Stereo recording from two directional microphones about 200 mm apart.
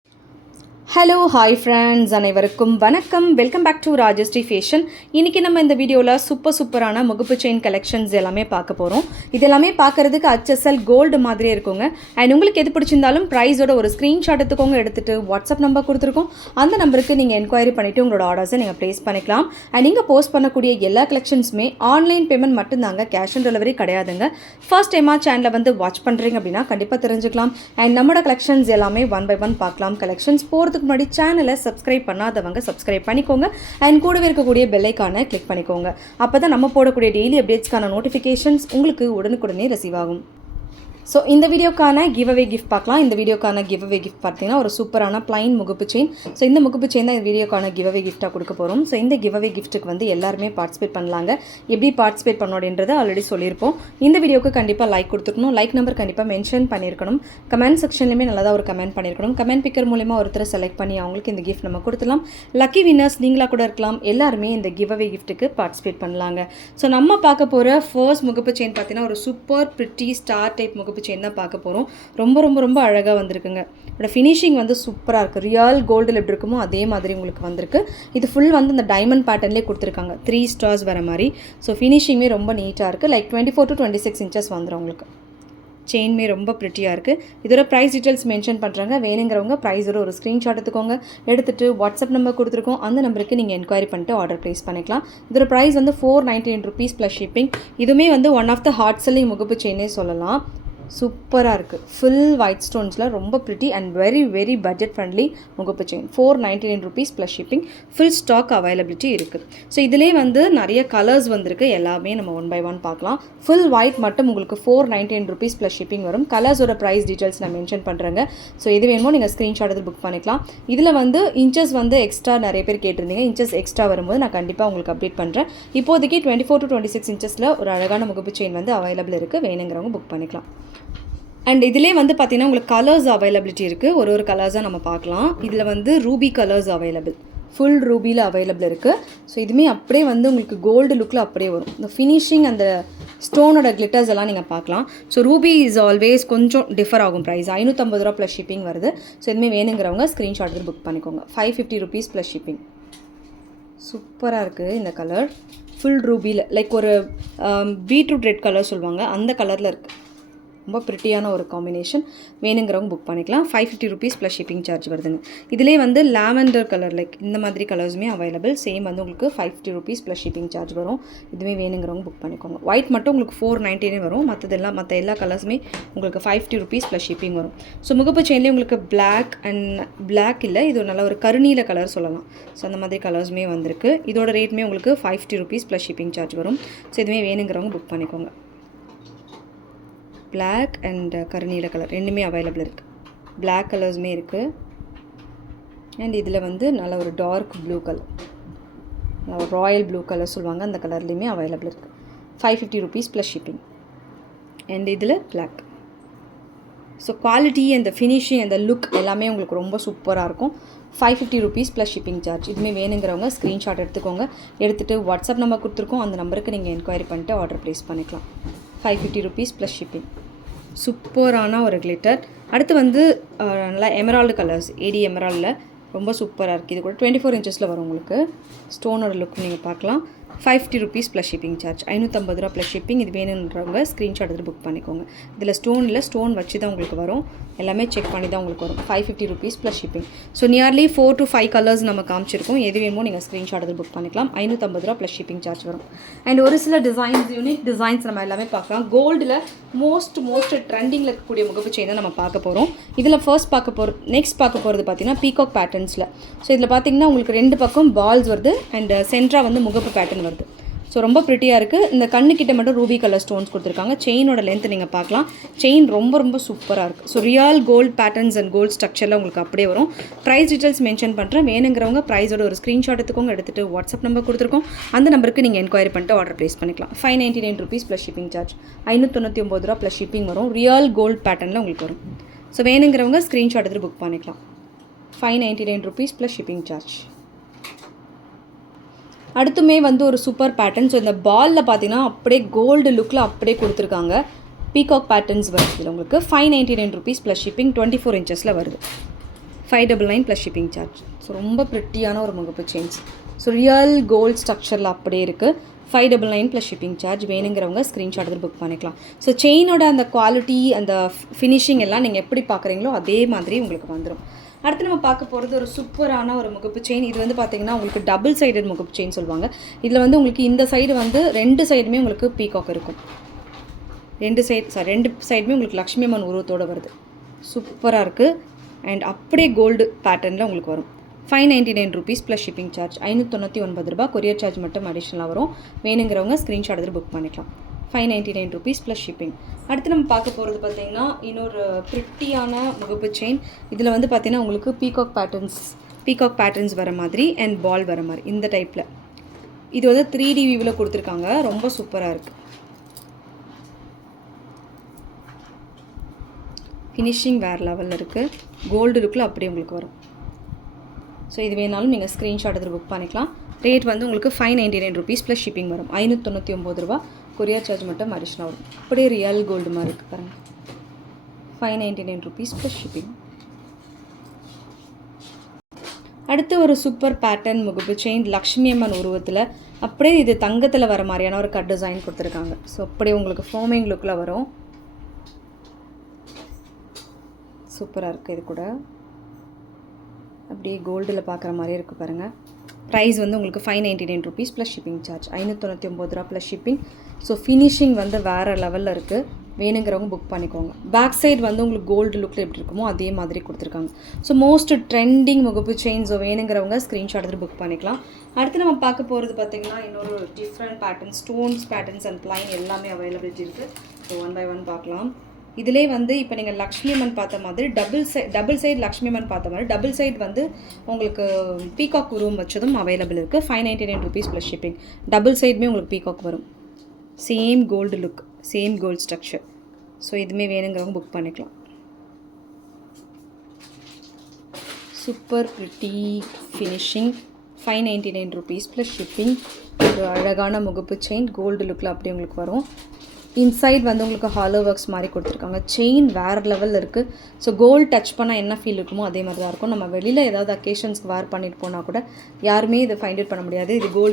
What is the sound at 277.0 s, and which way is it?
A woman's voice, 30° right (ahead or behind).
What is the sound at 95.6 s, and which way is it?
A woman's voice, 15° right (ahead or behind).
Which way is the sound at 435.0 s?
20° right (ahead or behind).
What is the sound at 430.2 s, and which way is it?
Speech, 40° right (ahead or behind).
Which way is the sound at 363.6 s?
40° right (ahead or behind).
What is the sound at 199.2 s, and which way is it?
A woman's voice, 20° right (ahead or behind).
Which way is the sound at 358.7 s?
40° right (ahead or behind).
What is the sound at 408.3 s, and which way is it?
A woman's voice, 45° right (ahead or behind).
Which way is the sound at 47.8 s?
20° right (ahead or behind).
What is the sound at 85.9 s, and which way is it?
Speech, 40° right (ahead or behind).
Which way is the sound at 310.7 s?
25° right (ahead or behind).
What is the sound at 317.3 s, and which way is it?
A woman's voice, 25° right (ahead or behind).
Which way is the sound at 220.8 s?
45° right (ahead or behind).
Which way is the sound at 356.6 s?
40° right (ahead or behind).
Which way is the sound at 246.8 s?
10° left (ahead or behind).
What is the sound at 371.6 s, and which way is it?
Speech, 20° right (ahead or behind).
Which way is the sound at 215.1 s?
25° right (ahead or behind).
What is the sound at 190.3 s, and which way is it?
A woman's voice, 40° right (ahead or behind).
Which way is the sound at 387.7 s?
25° right (ahead or behind).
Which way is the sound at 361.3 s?
25° right (ahead or behind).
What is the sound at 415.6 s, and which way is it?
A woman's voice, 30° right (ahead or behind).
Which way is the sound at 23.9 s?
5° right (ahead or behind).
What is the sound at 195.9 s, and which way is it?
A woman's voice, 30° right (ahead or behind).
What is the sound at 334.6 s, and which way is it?
A woman's voice, 25° right (ahead or behind).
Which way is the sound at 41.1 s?
15° right (ahead or behind).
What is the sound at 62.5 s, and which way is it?
A woman's voice, 35° right (ahead or behind).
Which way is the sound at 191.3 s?
40° right (ahead or behind).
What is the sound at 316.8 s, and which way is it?
Speech, 40° right (ahead or behind).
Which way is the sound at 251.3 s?
50° right (ahead or behind).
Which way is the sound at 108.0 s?
40° right (ahead or behind).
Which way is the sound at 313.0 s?
30° right (ahead or behind).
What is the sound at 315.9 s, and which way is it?
A woman's voice, 55° right (ahead or behind).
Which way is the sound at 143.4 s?
20° right (ahead or behind).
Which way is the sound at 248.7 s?
50° right (ahead or behind).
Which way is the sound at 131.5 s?
25° right (ahead or behind).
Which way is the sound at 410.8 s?
45° right (ahead or behind).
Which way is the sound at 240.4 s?
45° right (ahead or behind).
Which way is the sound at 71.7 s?
30° right (ahead or behind).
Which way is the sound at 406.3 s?
15° right (ahead or behind).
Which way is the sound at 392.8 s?
35° right (ahead or behind).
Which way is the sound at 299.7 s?
45° right (ahead or behind).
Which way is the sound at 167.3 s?
40° right (ahead or behind).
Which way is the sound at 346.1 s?
35° right (ahead or behind).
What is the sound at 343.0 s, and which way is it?
A woman's voice, 40° right (ahead or behind).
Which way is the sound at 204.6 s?
35° right (ahead or behind).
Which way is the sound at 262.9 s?
25° right (ahead or behind).